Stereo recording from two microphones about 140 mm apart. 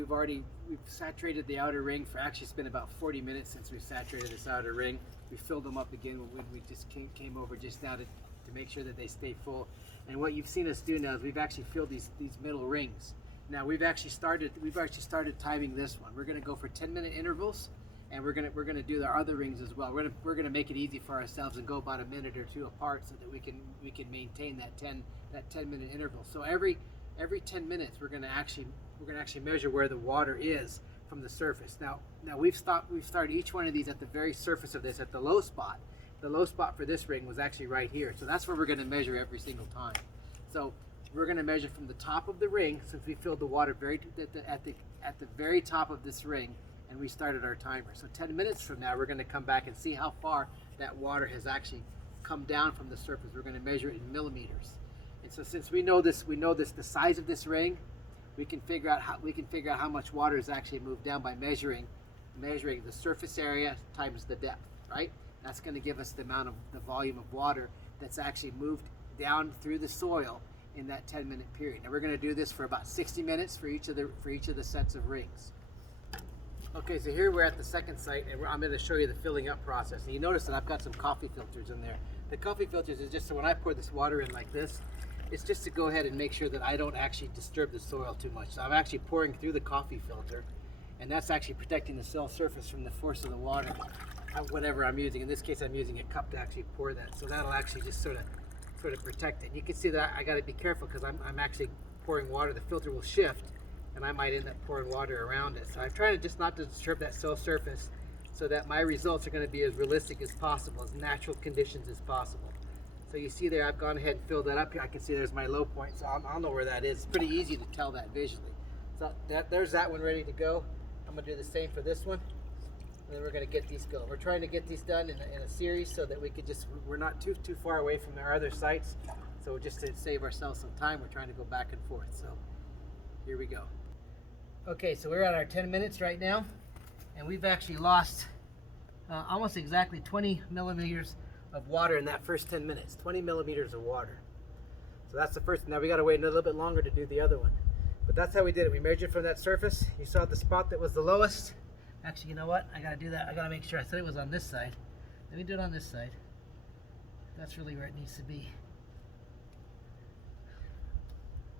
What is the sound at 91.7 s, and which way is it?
Speech, 50° right (ahead or behind).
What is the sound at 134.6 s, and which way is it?
Speech, 10° left (ahead or behind).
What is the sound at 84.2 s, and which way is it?
Speech, 15° left (ahead or behind).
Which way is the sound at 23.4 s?
40° right (ahead or behind).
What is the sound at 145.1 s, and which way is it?
Speech, 20° right (ahead or behind).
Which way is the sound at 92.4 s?
45° right (ahead or behind).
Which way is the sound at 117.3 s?
35° right (ahead or behind).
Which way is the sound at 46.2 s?
25° right (ahead or behind).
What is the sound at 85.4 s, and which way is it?
Speech, 30° right (ahead or behind).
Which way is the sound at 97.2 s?
15° left (ahead or behind).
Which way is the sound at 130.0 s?
30° right (ahead or behind).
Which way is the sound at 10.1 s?
25° right (ahead or behind).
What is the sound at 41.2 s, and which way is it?
Speech, 30° right (ahead or behind).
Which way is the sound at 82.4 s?
45° right (ahead or behind).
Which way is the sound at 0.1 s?
35° right (ahead or behind).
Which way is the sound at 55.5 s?
30° right (ahead or behind).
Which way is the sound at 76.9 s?
30° right (ahead or behind).